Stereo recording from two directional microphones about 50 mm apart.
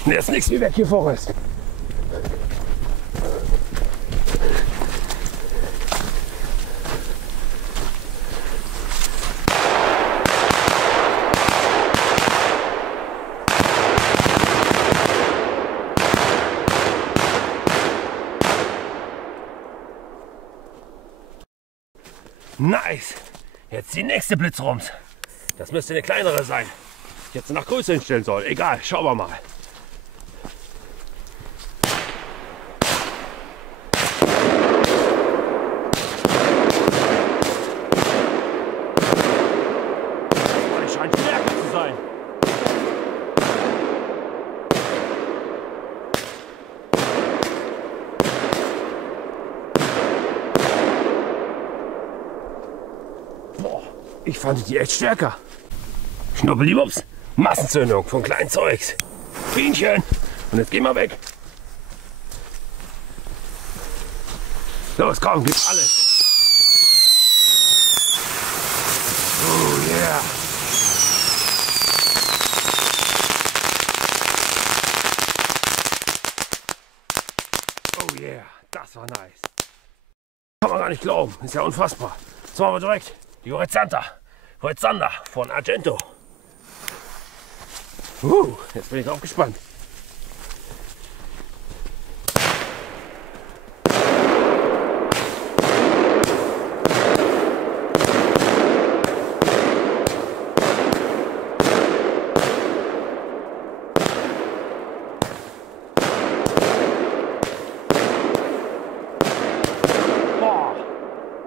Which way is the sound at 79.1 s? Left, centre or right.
Centre.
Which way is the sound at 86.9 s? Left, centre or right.
Centre.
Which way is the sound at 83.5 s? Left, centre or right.
Right.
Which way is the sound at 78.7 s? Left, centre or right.
Centre.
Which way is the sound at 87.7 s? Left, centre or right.
Centre.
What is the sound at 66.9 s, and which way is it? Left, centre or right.
Fireworks, centre.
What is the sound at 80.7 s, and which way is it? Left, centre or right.
Speech, right.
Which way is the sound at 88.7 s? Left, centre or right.
Right.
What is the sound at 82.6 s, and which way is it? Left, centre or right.
Speech, right.